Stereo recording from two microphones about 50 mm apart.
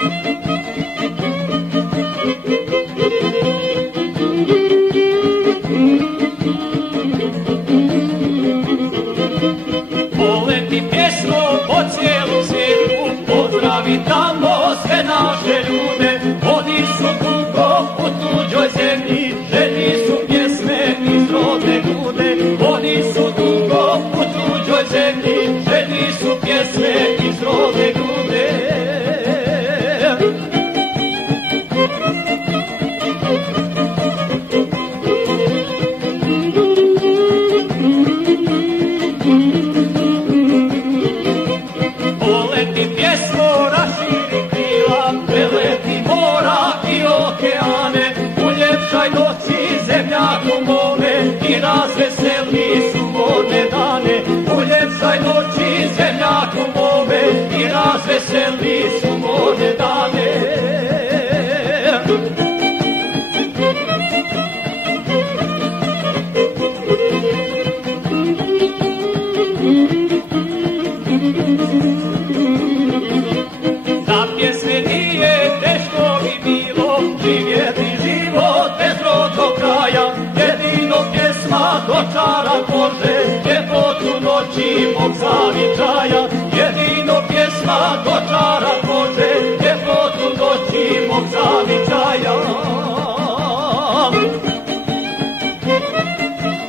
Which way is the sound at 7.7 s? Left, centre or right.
Right.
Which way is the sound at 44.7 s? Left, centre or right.
Right.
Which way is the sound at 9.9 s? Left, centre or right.
Right.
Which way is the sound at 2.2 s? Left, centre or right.
Right.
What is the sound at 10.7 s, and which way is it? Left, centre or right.
Music, right.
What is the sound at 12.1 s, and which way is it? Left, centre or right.
Music, right.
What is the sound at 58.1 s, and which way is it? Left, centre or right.
Music, right.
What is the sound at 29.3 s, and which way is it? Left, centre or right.
Music, right.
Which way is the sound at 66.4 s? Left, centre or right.
Right.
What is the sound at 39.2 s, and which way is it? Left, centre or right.
Music, right.